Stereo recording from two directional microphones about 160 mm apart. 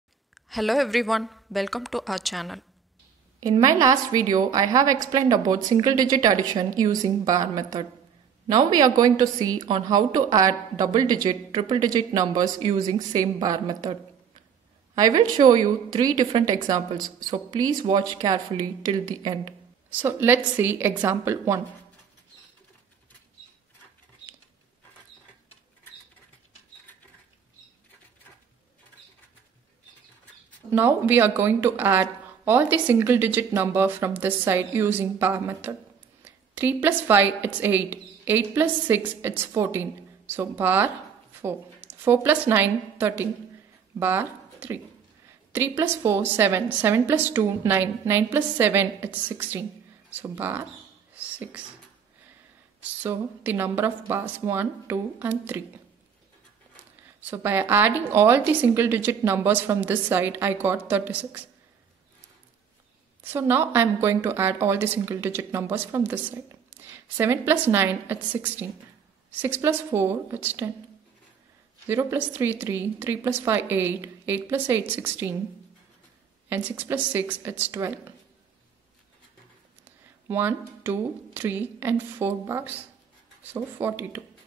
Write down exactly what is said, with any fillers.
Hello everyone, welcome to our channel. In my last video, I have explained about single digit addition using bar method. Now we are going to see on how to add double digit, triple digit numbers using same bar method. I will show you three different examples, so please watch carefully till the end. So let's see example one. Now we are going to add all the single digit number from this side using bar method. three plus five, it's eight. eight plus six, it's fourteen. So bar four. four plus nine, thirteen. Bar three. three plus four, seven. seven plus two, nine. nine plus seven, it's sixteen. So bar six. So the number of bars one, two and three. So by adding all the single digit numbers from this side, I got thirty-six. So now I am going to add all the single digit numbers from this side. seven plus nine, it's sixteen. six plus four, it's ten. zero plus three, three. three plus five, eight. eight plus eight, sixteen. And six plus six, it's twelve. one, two, three and four bars. So forty-two.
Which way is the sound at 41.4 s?
10° right (ahead or behind).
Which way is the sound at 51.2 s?
10° right (ahead or behind).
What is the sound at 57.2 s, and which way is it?
A woman's voice, 10° right (ahead or behind).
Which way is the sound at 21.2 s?
15° right (ahead or behind).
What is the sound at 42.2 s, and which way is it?
A woman's voice, 10° right (ahead or behind).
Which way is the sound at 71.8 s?
15° right (ahead or behind).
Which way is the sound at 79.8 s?
10° right (ahead or behind).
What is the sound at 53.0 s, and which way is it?
A woman's voice, 10° right (ahead or behind).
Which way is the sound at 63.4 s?
15° right (ahead or behind).